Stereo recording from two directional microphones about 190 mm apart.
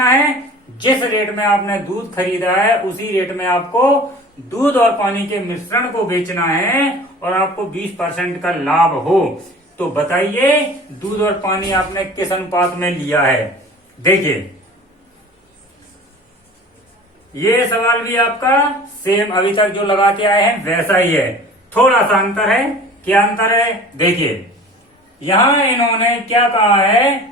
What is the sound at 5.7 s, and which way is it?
A man's voice, 15° left (ahead or behind).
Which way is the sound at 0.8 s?
25° left (ahead or behind).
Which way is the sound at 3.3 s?
10° left (ahead or behind).